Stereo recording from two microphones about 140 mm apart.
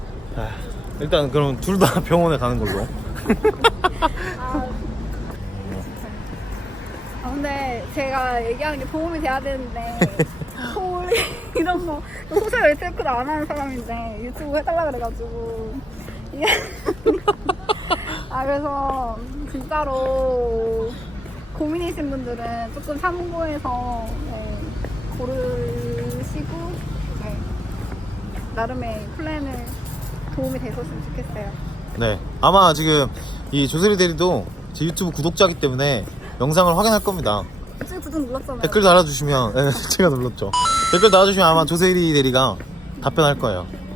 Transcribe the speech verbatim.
아, 일단 그럼 둘 다 병원에 가는 걸로. 아, 아 근데 제가 얘기하는 게 도움이 돼야 되는데 콜 이런 거 소셜 네트워크도 안 하는 사람인데 유튜브 해달라 그래가지고 이게 아 그래서 진짜로 고민이신 분들은 조금 참고해서 네, 고르시고 네, 나름의 플랜을 도움이 되셨으면 좋겠어요. 네, 아마 지금 이 조세리 대리도 제 유튜브 구독자이기 때문에 영상을 확인할 겁니다. 구독 눌렀잖아요. 댓글 달아주시면 네, 제가 눌렀죠. 댓글 달아주시면 아마 조세리 대리가 답변할 거예요.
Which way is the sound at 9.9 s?
25° left (ahead or behind).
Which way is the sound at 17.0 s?
40° left (ahead or behind).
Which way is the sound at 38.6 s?
30° left (ahead or behind).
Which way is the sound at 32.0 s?
30° left (ahead or behind).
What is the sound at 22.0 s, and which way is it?
Speech, 10° right (ahead or behind).